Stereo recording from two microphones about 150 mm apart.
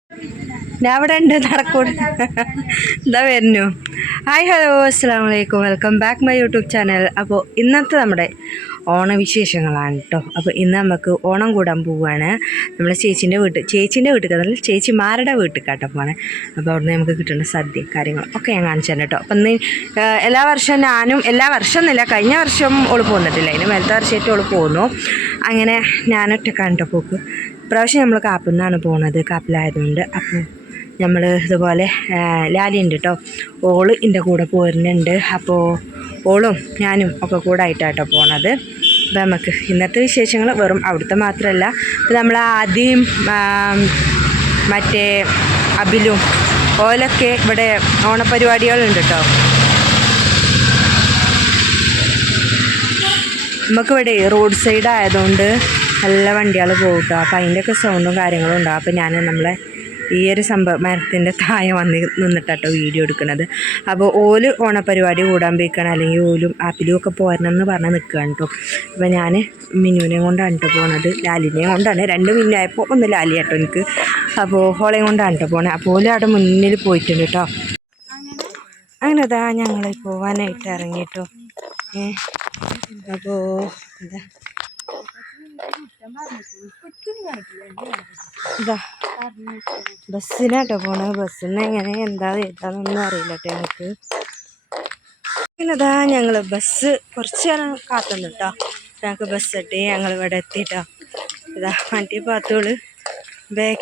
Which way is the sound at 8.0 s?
10° right (ahead or behind).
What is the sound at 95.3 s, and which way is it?
Speech, 10° right (ahead or behind).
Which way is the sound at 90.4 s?
5° left (ahead or behind).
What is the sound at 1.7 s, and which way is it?
Speech, 25° right (ahead or behind).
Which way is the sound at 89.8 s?
5° right (ahead or behind).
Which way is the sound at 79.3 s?
10° left (ahead or behind).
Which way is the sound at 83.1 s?
5° left (ahead or behind).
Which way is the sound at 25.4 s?
5° left (ahead or behind).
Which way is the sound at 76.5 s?
15° right (ahead or behind).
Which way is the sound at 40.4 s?
Centre (ahead or behind).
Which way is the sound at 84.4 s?
20° right (ahead or behind).